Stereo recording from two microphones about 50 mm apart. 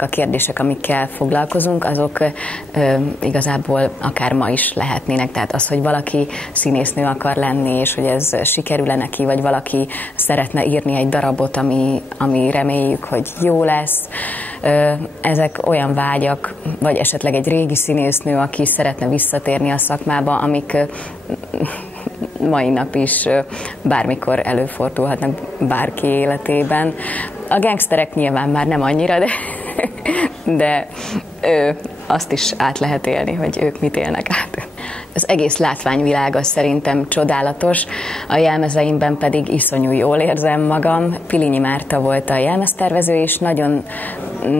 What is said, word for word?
a kérdések, amikkel foglalkozunk, azok ö, igazából akár ma is lehetnének. Tehát az, hogy valaki színésznő akar lenni, és hogy ez sikerül-e neki, vagy valaki szeretne írni egy darabot, ami, ami reméljük, hogy jó lesz. Ö, ezek olyan vágyak, vagy esetleg egy régi színésznő, aki szeretne visszatérni a szakmába, amik ö, mai nap is ö, bármikor előfordulhatnak bárki életében. A gangsterek nyilván már nem annyira, de, de ö, azt is át lehet élni, hogy ők mit élnek át. Az egész látványvilága szerintem csodálatos, a jelmezeimben pedig iszonyú jól érzem magam. Pilinyi Márta volt a jelmeztervező, és nagyon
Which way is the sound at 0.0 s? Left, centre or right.
Left.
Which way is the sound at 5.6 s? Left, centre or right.
Left.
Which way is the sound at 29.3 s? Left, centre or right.
Left.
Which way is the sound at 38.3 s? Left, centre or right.
Centre.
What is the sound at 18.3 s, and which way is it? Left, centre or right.
Speech, left.